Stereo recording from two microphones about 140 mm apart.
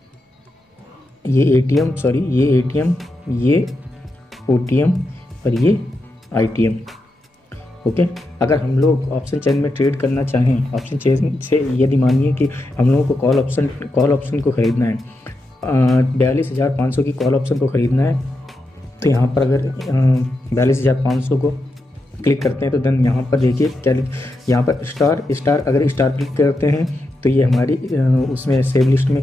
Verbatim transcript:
ये ATM sorry ये ATM, ये ओटीएम और ये आईटीएम। ओके, अगर हम लोग ऑप्शन चेन में ट्रेड करना चाहें, ऑप्शन चेन से यदि मानिए कि हम लोगों को कॉल ऑप्शन कॉल ऑप्शन को ख़रीदना है, बयालीस हज़ार पाँच सौ की कॉल ऑप्शन को ख़रीदना है, तो यहाँ पर अगर बयालीस हज़ार पाँच सौ को क्लिक करते हैं तो देन यहाँ पर देखिए क्या, यहाँ पर स्टार स्टार अगर स्टार क्लिक करते हैं तो ये हमारी उसमें सेव लिस्ट में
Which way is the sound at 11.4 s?
15° left (ahead or behind).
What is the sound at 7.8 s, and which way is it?
Speech, 15° left (ahead or behind).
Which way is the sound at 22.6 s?
20° left (ahead or behind).